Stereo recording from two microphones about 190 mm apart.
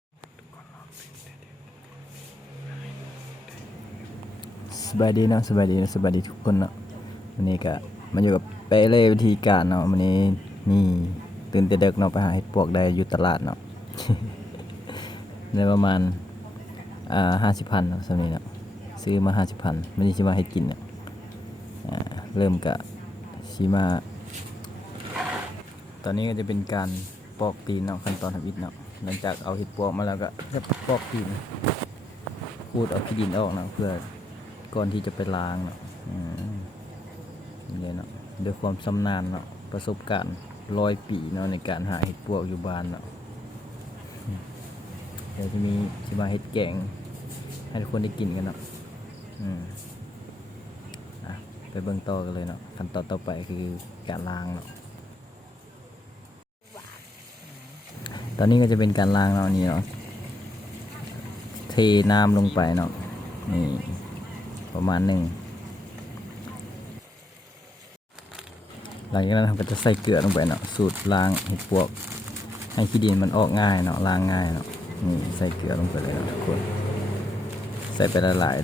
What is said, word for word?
สบายดีเนาะสบายดีสบายดีทุกคนเนาะวันนี้ก็มาอยู่กับเปเล่วิธีการเนาะวันนี้นี่ตื่นแต่ดึกเนาะไปหาเห็ดปวกได้อยู่ตลาดเนาะ ได้ประมาณอ่าห้าสิบพันเนาะสมัยนี้เนาะซื้อมาห้าสิบพันไม่ได้ชิมาให้กินเนาะอ่าเริ่มกะชิมาตอนนี้ก็จะเป็นการปอกตีนเนาะขั้นตอนทำอิฐเนาะหลังจากเอาเห็ดปวกมาแล้วก็จะปอกตีนขูดเอาขี้ดินออกเนาะเพื่อก่อนที่จะไปล้างเนาะนี่เลยเนาะด้วยความชำนาญเนาะประสบการณ์ร้อยปีเนาะในการหาเห็ดปวกอยู่บ้านเนาะเดี๋ยวจะมีชิมาเห็ดแกงให้ทุกคนได้กินกันเนาะไปเบิ่งต่อกันเลยเนาะขั้นตอนต่อไปคือการล้างเนาะตอนนี้ก็จะเป็นการล้างเนาะนี่เนาะเทน้ำลงไปเนาะนี่ประมาณหนึ่งหลังจากนั้นเราก็จะใส่เกลือลงไปเนาะสูตรล้างเห็ดปวกให้ขี้ดินมันออกง่ายเนาะล้างง่ายเนาะนี่ใส่เกลือลงไปเลยเนาะทุกคนใส่ไปละลาย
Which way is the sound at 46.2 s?
25° left (ahead or behind).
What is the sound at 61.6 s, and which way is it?
Speech, 25° left (ahead or behind).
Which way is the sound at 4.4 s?
20° left (ahead or behind).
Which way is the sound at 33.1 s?
30° left (ahead or behind).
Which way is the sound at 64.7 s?
20° left (ahead or behind).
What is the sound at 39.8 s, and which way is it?
Speech, 25° left (ahead or behind).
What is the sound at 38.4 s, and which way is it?
Speech, 25° left (ahead or behind).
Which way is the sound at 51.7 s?
25° left (ahead or behind).